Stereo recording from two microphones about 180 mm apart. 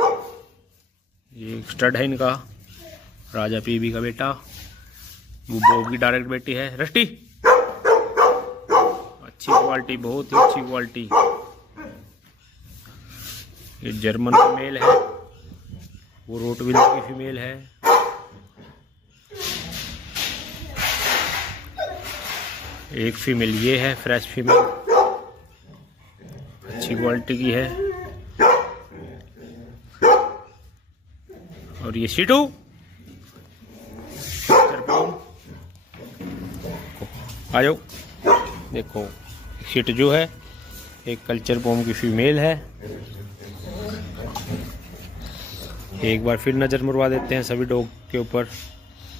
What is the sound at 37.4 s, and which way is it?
Speech, centre (ahead or behind).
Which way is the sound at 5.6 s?
5° right (ahead or behind).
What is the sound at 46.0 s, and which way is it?
Speech, centre (ahead or behind).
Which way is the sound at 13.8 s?
5° right (ahead or behind).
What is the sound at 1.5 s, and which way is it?
Speech, 5° right (ahead or behind).